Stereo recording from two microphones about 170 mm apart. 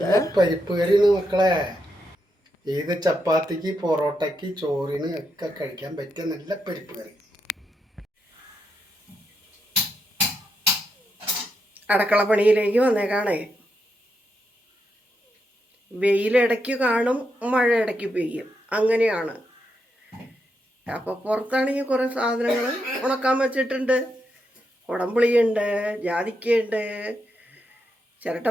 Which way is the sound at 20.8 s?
10° right (ahead or behind).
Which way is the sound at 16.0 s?
10° right (ahead or behind).